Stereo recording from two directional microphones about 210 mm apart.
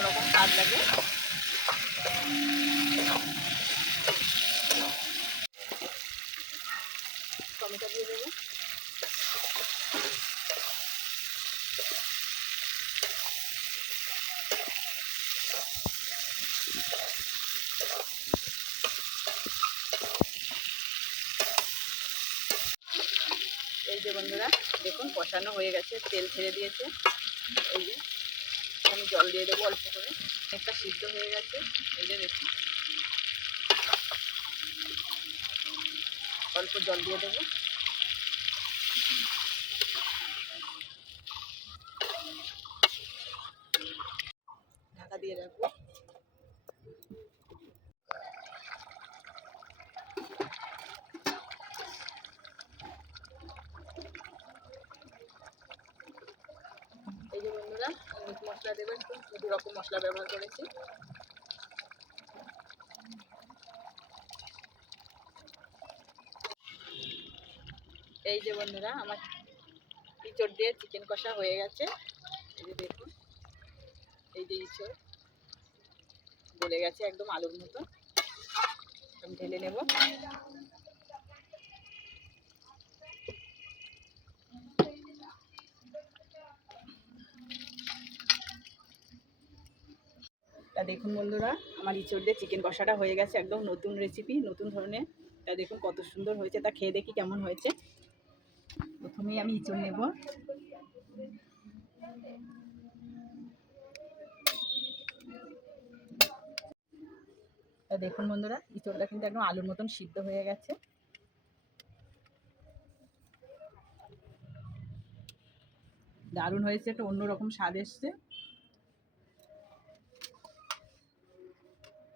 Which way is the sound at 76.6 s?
Centre (ahead or behind).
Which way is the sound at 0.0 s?
10° right (ahead or behind).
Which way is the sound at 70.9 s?
5° right (ahead or behind).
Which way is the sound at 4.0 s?
20° right (ahead or behind).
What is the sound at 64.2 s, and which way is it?
Liquid, 10° right (ahead or behind).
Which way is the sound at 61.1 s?
10° right (ahead or behind).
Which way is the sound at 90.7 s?
20° right (ahead or behind).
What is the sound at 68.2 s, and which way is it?
Speech, 5° right (ahead or behind).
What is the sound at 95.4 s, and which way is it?
Speech, 30° right (ahead or behind).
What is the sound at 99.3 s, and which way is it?
A woman's voice, 15° right (ahead or behind).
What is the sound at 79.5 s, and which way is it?
Speech, 5° left (ahead or behind).